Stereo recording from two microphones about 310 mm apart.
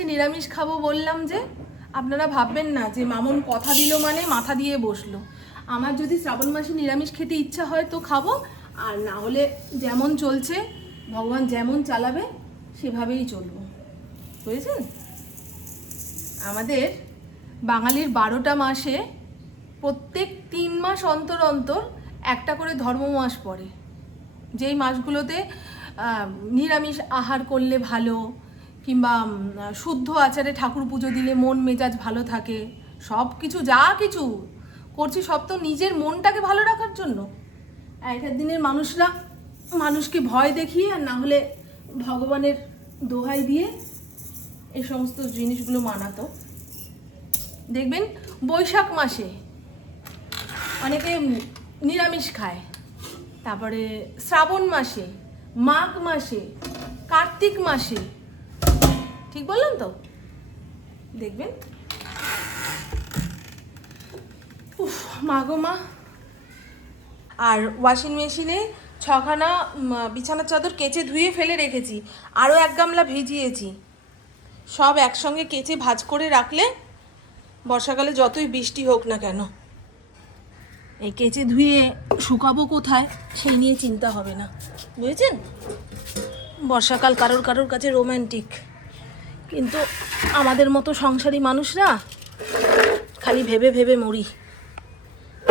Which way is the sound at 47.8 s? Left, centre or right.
Centre.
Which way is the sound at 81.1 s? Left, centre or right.
Centre.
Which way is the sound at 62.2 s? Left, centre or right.
Centre.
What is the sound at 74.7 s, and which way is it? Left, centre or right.
A woman's voice, centre.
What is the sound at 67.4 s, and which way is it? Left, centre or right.
A woman's voice, centre.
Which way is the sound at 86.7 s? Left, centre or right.
Centre.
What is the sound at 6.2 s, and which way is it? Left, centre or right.
A woman's voice, centre.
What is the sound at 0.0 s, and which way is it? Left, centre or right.
A woman's voice, centre.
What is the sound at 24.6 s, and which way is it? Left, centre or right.
A woman's voice, centre.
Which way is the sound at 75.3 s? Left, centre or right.
Right.